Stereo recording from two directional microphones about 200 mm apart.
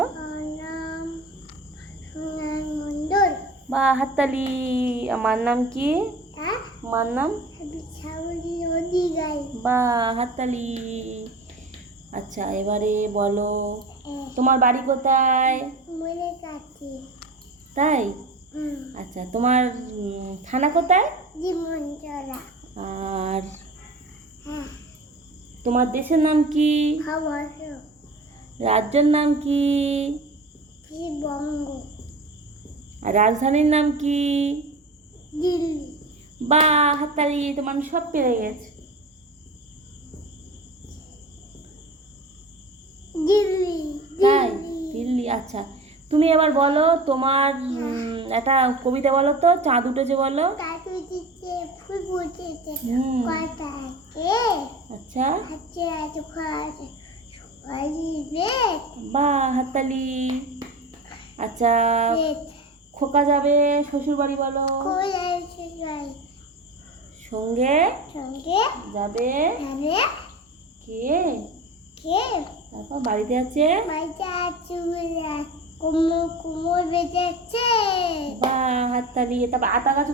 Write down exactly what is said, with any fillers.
বাহ হাততালি। আমার নাম কি? আমার নাম বাহ হাততালি। আচ্ছা এবারে বলো তোমার বাড়ি কোথায়? তাই? আচ্ছা তোমার থানা কোথায়? আর তোমার দেশের নাম কি? রাজ্যের নাম কি? আর রাজধানীর নাম কি? বাহ হাততালি। তোমার সব পেরে গেছে। তাই? দিল্লি। আচ্ছা তুমি এবার বলো তোমার একটা কবিতা বলো তো। চাঁদ উঠেছে বলো। আচ্ছা বাহ হাততালি। আচ্ছা খোকা যাবে শ্বশুর বাড়ি বলো। সঙ্গে যাবে কে? তারপর বাড়িতে আছে কোমর বেঁধে আছে। বাহ হাততালি। তারপর আতা গাছ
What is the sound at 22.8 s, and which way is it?
Speech, 30° right (ahead or behind).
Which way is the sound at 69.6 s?
30° left (ahead or behind).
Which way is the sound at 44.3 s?
30° right (ahead or behind).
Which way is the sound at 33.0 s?
35° right (ahead or behind).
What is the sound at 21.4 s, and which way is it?
A child's voice, 15° left (ahead or behind).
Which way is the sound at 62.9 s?
35° right (ahead or behind).